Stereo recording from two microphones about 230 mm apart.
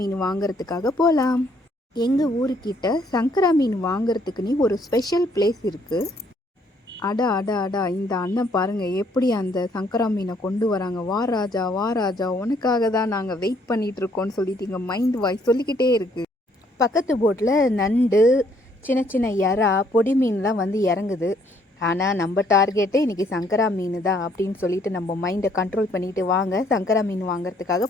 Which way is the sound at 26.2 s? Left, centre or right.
Left.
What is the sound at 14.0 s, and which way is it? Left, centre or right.
A woman's voice, centre.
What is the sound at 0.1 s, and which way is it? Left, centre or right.
Speech, centre.